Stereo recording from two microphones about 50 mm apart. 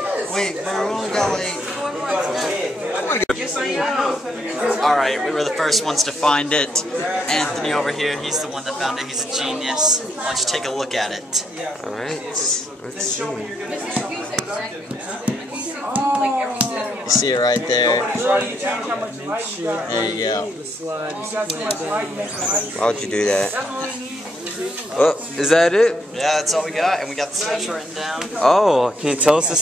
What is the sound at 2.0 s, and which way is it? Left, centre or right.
Speech, centre.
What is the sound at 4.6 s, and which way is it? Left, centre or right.
Speech, centre.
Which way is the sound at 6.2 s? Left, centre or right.
Centre.